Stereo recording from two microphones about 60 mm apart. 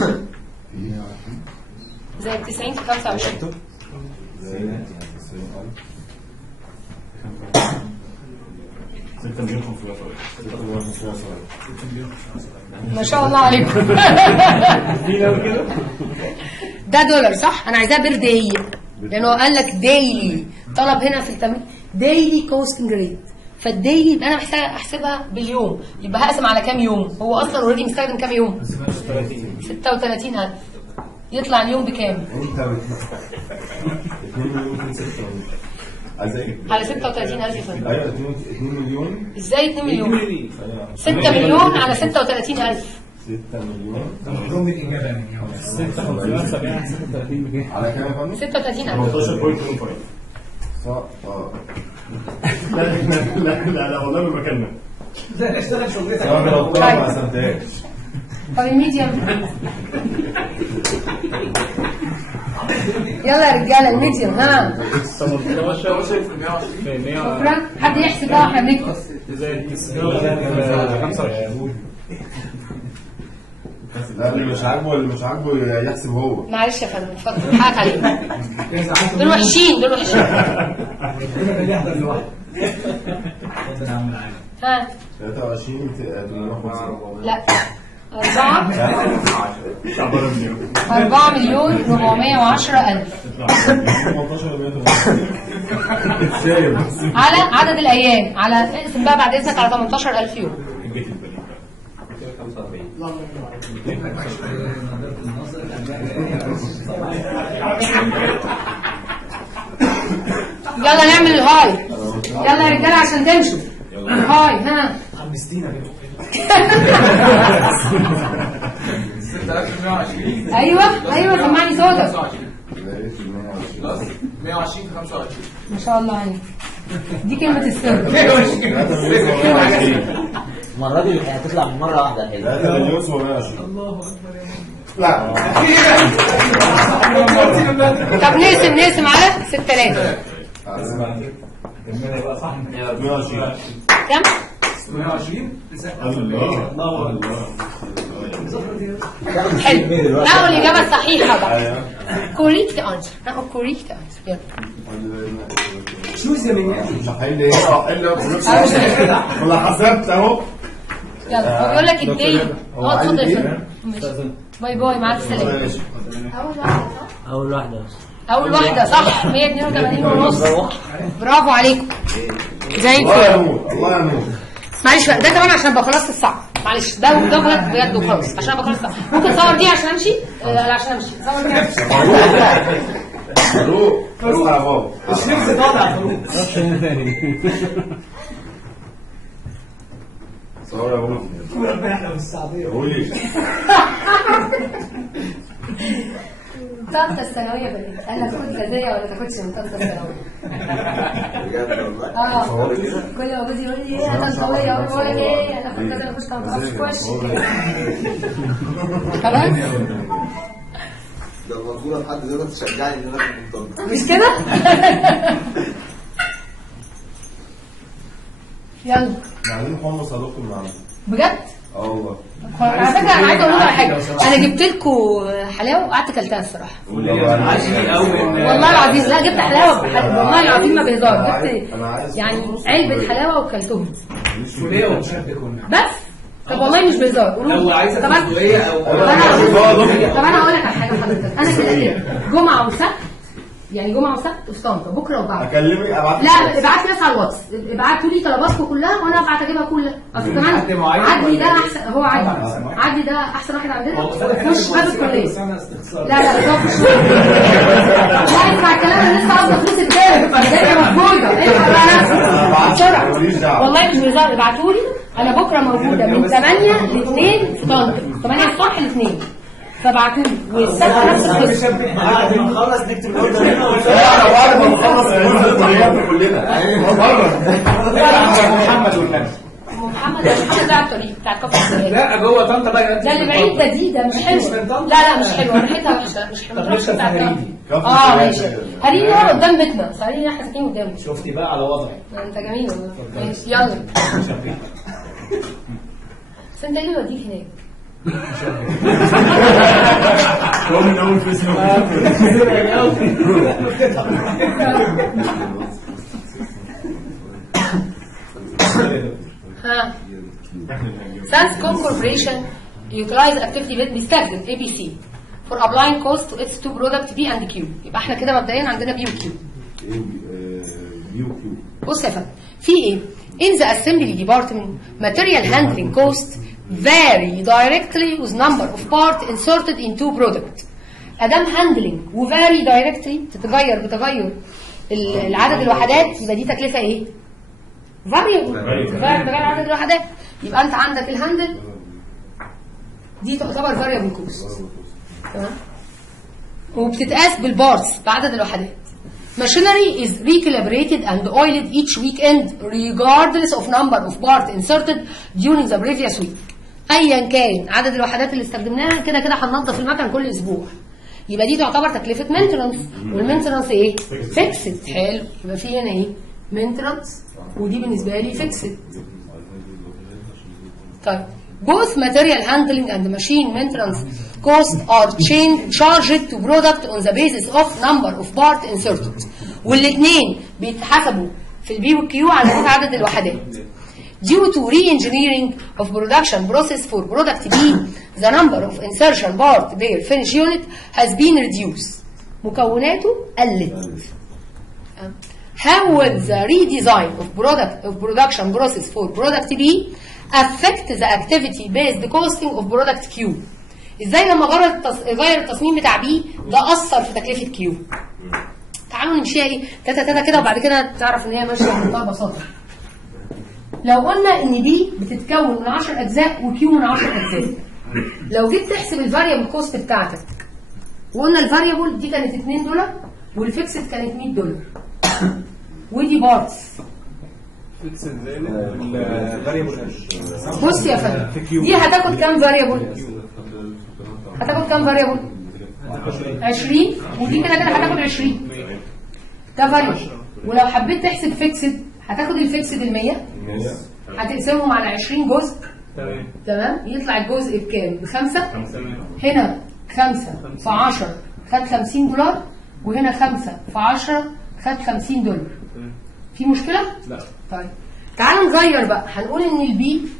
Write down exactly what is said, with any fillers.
زائد تسعين في خمسة وعشرين. ستة مليون خمسمية ما شاء الله عليكم. ده دولار صح؟ انا عايزاه بير داي لانه قال لك دايلي، طلب هنا في التمرين دايلي كوستنج ريت، فالدايلي يبقى انا محتاجه احسبها باليوم، يبقى هقسم على كام يوم؟ هو اصلا اوريدي مستخدم كام يوم؟ ستة وثلاثين ألف. يطلع اليوم بكام؟ على ستة وثلاثين ألف فندم. ايوه اتنين مليون. ازاي اتنين مليون؟ ستة مليون على ستة وثلاثين ألف. ستة مليون. مفهوم الاجابه يعني ستة خمسمية وسبعين ستة وثلاثين بكام؟ على كام يا فندم؟ ستة وثلاثين ألف. ثمانية عشر فاصلة خمسة صح اه. لا لا لا لا والله ما مكاننا. لا اشتغل شغلتك. انا لو طلع ما قسمتهاش. طب الميديم. يلا يا رجاله الميديم ها. شكرا. حد يحسب بقى واحنا بنكتب. خمسة وعشرين. لا اللي مش عاجبه اللي مش عاجبه يحسب هو. معلش يا فندم اتفضل حقك عليك. دول وحشين دول وحشين. ها ثلاثة وعشرين لا أربعة أربعة مليون أربعمية وعشرة ألف على عدد الأيام، على اقسم بقى بعد إذنك على ثمانية عشر ألف يوم. يلا نعمل الهاي. يلا يا رجاله عشان تمشوا. الهاي ها حمستينا ستة آلاف ومية وعشرين. ايوه ايوه سمعني صوتك. مية وعشرين في خمسة وعشرين. ما شاء الله عليك. دي كلمه السر. المره دي هتطلع من مره واحده حلوه. ثلاثة مليون سبعمية وعشرين. الله اكبر يا لا طب نقسم نقسم على ستة آلاف. كملها بقى صح. مية وعشرين. كم؟ مية وعشرين. الله الله حلو. ناخد الإجابة الصحيحة بقى. correct answer. ناخد correct answer. يلا. شو زميلاتي؟ مش هحل ايه؟ هحل ولا حسبت اهو. يلا هو بيقول لك الدي. اه اتفضل. باي باي مع السلامة. أول واحدة صح؟ أول واحدة أول واحدة صح. مية اتنين وتمانين ونص. برافو عليكم. زي الفل. الله ينور الله ينور. معلش بقى ده كمان عشان ابقى خلصت الصعب. معلش ده ده بجد بجد وخلاص عشان ابقى خلصت الصعب. ممكن تصور دي عشان امشي؟ لا عشان امشي. صور دي عشان فاروق فاروق يا بابا. مش نفسي طالع فاروق. صور يا بابا. ربنا يحلى بالسعودية. قولي. طنطا الثانوية بنت قال لك خد هدية ولا تاخدش من طنطا الثانوية؟ بجد والله؟ اه كل ما جوزي يقول لي ايه يا طنطاوية اقول له ايه انا خد كذا انا مش طنطا مش كويس خلاص؟ ده المفروض حد ذاتها تشجعني ان انا اخد من طنطا مش كده؟ يلا عايزين محمد صديق معانا بجد؟ اه والله. على فكره انا عايزه اقول لك على حاجه، انا جبت لكم حلاوه وقعدت كلتها الصراحه. والله العظيم لا جبت حلاوه والله العظيم ما بهزار، جبت يعني علبه حلاوه وكلتهم. وليه ومشبك بس؟ طب والله مش بهزار. لو عايزه تسويه او طب انا هقول لك على حاجه حضرتك، انا كده جمعه وسبت يعني جمعه وسبت في طنطا بكره وبعد اكلمك ابعت لا ابعت لي بس على الواتس ابعتوا لي طلباتكم كلها وانا ابعت اجيبها كلها اصل كمان عدلي ده احسن هو عدلي عدلي ده احسن واحد عندنا مش باب الكليه لا لا ده مش لا ينفع الكلام اللي لسه قصده فلوس الدارج فالدنيا موجوده الحق بقى نفسك بسرعه والله مش بهزار ابعتوا لي انا بكره موجوده من ثمانية ل اثنين في طنطا ثمانية الصبح ل اثنين فبعتوا لي والسبت نفس القصه بعد ما نخلص نكتب الاوردر هنا بعد ما نخلص الاوردر كلنا محمد والنبي محمد محمد ده على الطريق بتاع الكفر لا جوه طنطا بقى ده اللي بعيد ده دي ده مش حلو لا لا مش حلو ريحتها وحشه مش حلوه مش بتاع اه ماشي هريني هو قدام بيتنا هريني احنا ساكنين قدامه شفتي بقى على وضعي انت جميل والله ماشي يلا بس انت ايه اللي وديك هناك هو من اول في اسمه ها Sanscom Corporation utilize activity بيستخدم A B C for applying cost to its two products B and Q يبقى احنا كده مبدئيا عندنا B و Q B و Q بص يا فندم في ايه in the assembly department material handling cost vary directly with number of parts inserted into product ادام handling و vary directly تتغير بتغير العدد الوحدات يبقى دي تكلفه ايه variable تغير بتغير عدد الوحدات يبقى انت عندك الهاندل دي تعتبر variable cost تمام وبتتقاس بالبارتس بعدد الوحدات machinery is recalibrated and oiled each weekend regardless of number of parts inserted during the previous week ايا كان عدد الوحدات اللي استخدمناها كده كده هننظف المكن كل اسبوع يبقى دي تعتبر تكلفه مينتنانس والمينتنانس ايه فيكسد حلو يبقى في هنا ايه مينتنانس ودي بالنسبه لي فيكسد طيب both material handling and machine maintenance costs are charged to product on the basis of number of parts inserted والاثنين بيتحسبوا في البي والكيو على اساس عدد الوحدات due to re-engineering of production process for product B the number of insertion part per finish unit has been reduced مكوناته قلت how will the redesign of product of production process for product B affect the activity based costing of product Q ازاي لما غير التصميم بتاع B ده اثر في تكلفه Q تعالوا نمشيها ايه تاتا تاتا كده وبعد كده تعرف ان هي ماشيه بمنتهى البساطه لو قلنا ان دي بتتكون من عشر اجزاء وكيو من عشر اجزاء لو جيت تحسب الفاريبل كوست بتاعتك وقلنا الفاريبل دي كانت اتنين دولار والفيكسد كانت مية دولار ودي بارتس فيكسد زي الفاريبل بص يا فندم دي هتاخد كام فاريبل هتاخد كام فاريبل عشرين ودي كده كده هتاخد عشرين ده فاريبل ولو حبيت تحسب فيكسد هتاخد الفيكسد المية هتقسمهم على عشرين جزء تمام يطلع الجزء بكام بخمسة هنا خمسة في عشرة خد خمسين دولار وهنا خمسة في عشرة خد خمسين دولار في مشكلة؟ لا طيب تعالوا نغير بقى هنقول ان البي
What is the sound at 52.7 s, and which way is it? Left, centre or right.
A man's voice, left.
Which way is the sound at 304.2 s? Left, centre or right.
Left.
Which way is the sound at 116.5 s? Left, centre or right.
Right.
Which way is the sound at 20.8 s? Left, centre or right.
Centre.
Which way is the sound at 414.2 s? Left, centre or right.
Right.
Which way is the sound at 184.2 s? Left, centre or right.
Left.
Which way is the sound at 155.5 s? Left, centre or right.
Right.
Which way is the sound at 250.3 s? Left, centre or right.
Left.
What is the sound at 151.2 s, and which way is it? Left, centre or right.
A woman's voice, left.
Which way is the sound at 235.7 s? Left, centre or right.
Left.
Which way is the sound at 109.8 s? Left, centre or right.
Left.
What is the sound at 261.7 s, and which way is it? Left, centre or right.
A woman's voice, left.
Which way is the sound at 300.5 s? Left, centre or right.
Left.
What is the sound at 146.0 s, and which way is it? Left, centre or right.
A man's voice, left.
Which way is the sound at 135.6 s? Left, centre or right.
Left.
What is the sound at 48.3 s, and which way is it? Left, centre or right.
A woman's voice, centre.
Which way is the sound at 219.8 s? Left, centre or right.
Left.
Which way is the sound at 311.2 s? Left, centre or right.
Left.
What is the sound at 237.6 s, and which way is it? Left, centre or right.
Speech, left.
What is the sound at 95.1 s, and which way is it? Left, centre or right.
A man's voice, left.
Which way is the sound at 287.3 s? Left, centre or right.
Left.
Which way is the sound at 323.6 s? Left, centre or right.
Centre.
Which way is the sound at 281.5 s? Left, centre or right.
Left.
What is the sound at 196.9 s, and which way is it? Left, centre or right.
A woman's voice, left.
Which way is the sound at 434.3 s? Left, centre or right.
Right.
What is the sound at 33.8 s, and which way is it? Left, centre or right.
Chuckle, left.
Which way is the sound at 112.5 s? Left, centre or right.
Right.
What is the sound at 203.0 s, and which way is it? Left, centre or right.
A woman's voice, left.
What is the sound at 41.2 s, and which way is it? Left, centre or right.
A woman's voice, centre.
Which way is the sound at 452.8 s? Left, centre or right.
Right.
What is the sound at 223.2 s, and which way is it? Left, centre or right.
A woman's voice, right.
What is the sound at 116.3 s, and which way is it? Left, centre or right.
Speech, right.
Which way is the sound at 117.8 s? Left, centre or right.
Left.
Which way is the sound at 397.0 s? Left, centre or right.
Centre.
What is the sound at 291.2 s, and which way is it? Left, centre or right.
A man's voice, left.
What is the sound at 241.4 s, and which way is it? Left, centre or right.
A woman's voice, left.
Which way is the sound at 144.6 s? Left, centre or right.
Left.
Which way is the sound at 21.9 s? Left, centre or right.
Right.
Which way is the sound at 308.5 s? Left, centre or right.
Left.